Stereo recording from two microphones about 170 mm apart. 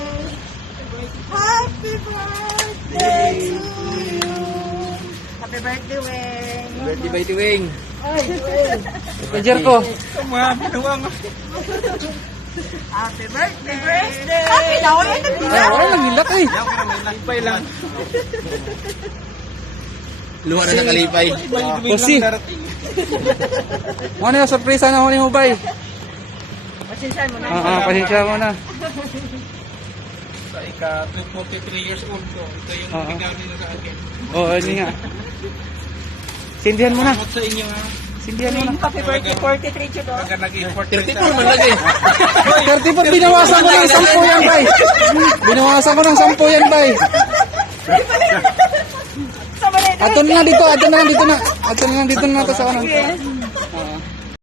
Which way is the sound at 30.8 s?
15° right (ahead or behind).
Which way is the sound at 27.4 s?
5° left (ahead or behind).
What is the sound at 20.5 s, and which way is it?
A man's voice, 65° right (ahead or behind).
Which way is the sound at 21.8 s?
30° right (ahead or behind).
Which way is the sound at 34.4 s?
5° right (ahead or behind).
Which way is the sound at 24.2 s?
20° right (ahead or behind).